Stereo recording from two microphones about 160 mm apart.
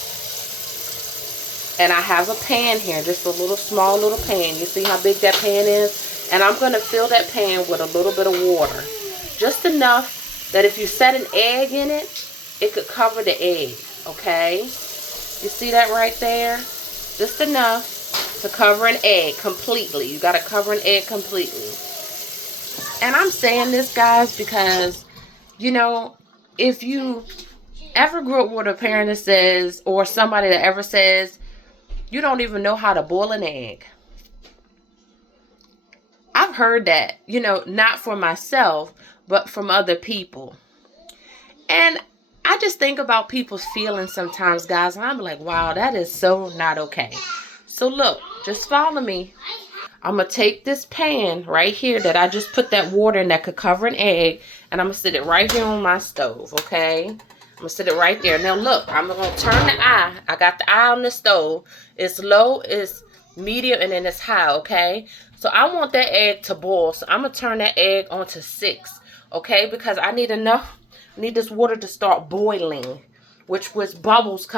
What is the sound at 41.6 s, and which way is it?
A woman's voice, 15° right (ahead or behind).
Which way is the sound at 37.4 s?
15° right (ahead or behind).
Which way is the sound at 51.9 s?
5° left (ahead or behind).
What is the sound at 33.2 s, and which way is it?
Speech, 50° left (ahead or behind).